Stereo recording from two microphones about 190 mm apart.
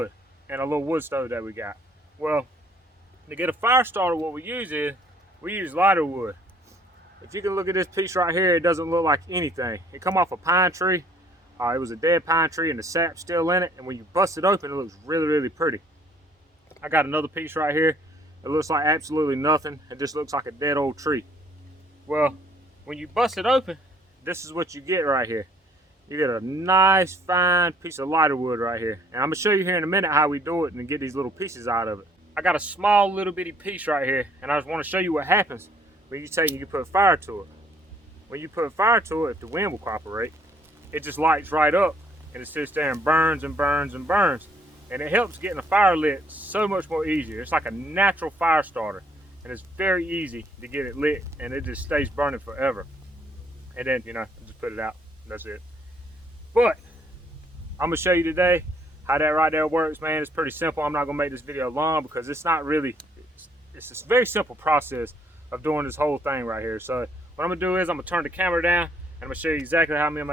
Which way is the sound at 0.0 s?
10° right (ahead or behind).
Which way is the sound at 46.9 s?
5° right (ahead or behind).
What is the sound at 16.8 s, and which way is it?
A man's voice, 10° right (ahead or behind).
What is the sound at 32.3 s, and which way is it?
Speech, 5° right (ahead or behind).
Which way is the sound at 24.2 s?
15° right (ahead or behind).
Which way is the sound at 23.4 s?
Centre (ahead or behind).